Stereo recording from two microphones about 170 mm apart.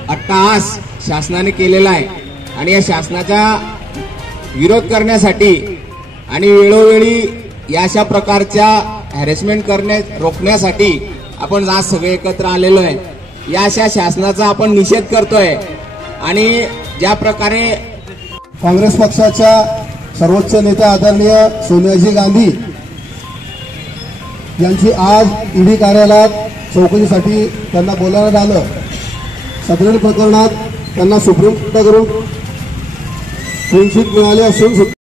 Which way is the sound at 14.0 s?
35° right (ahead or behind).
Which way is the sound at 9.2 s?
30° right (ahead or behind).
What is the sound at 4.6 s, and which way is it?
Speech, 25° right (ahead or behind).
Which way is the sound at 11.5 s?
35° right (ahead or behind).